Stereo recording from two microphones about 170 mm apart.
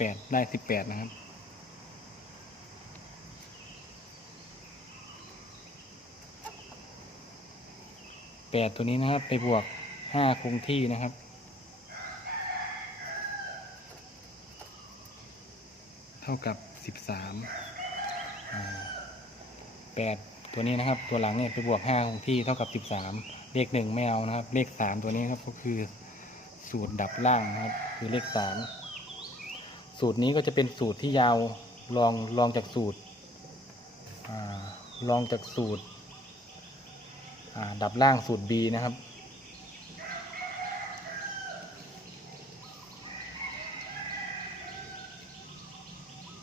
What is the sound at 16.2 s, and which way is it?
Speech, 65° left (ahead or behind).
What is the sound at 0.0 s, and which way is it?
Speech, 50° left (ahead or behind).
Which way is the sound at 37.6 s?
25° left (ahead or behind).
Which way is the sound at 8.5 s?
35° left (ahead or behind).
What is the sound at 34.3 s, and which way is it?
Speech, 25° left (ahead or behind).